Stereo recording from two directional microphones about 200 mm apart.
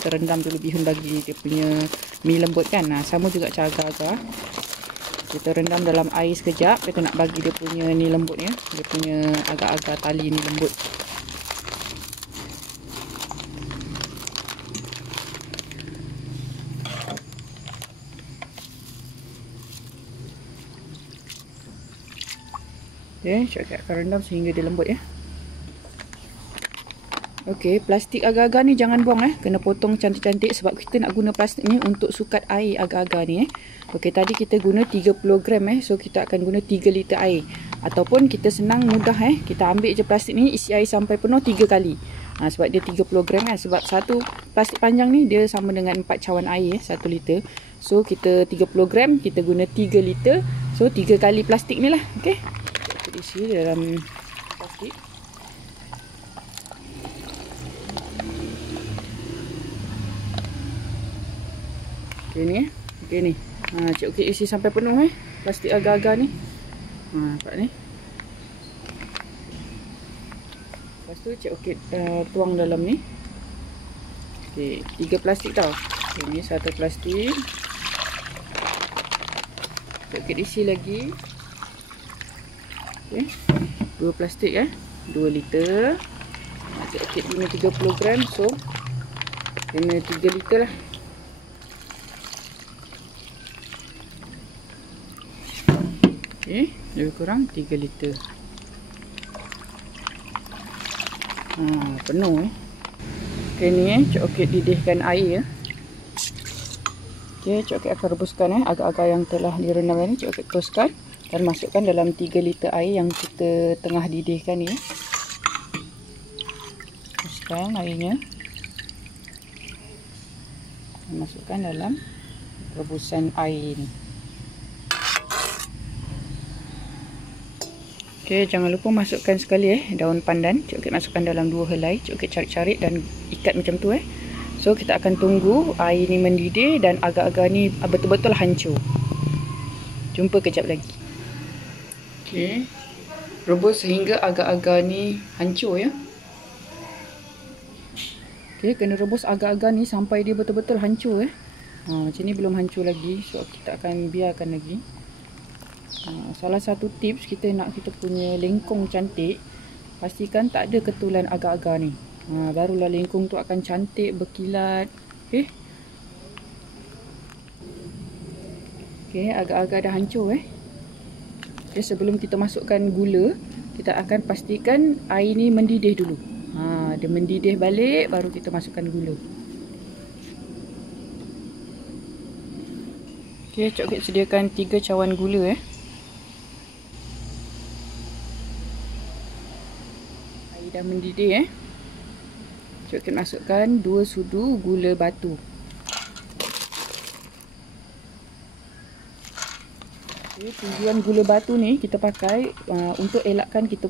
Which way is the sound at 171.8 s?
45° right (ahead or behind).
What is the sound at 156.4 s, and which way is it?
Speech, 45° right (ahead or behind).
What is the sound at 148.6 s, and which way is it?
Speech, 50° right (ahead or behind).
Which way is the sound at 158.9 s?
45° right (ahead or behind).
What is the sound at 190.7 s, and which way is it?
Speech, 50° right (ahead or behind).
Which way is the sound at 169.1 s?
50° right (ahead or behind).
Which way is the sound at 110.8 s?
Centre (ahead or behind).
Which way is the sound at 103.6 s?
5° right (ahead or behind).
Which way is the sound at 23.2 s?
50° right (ahead or behind).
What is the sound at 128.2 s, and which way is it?
Speech, 10° right (ahead or behind).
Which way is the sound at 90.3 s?
15° right (ahead or behind).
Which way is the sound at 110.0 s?
5° right (ahead or behind).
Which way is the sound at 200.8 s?
45° right (ahead or behind).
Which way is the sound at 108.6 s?
20° left (ahead or behind).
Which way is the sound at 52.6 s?
50° right (ahead or behind).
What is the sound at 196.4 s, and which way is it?
Crushing, 35° right (ahead or behind).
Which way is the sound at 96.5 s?
50° right (ahead or behind).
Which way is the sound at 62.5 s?
50° right (ahead or behind).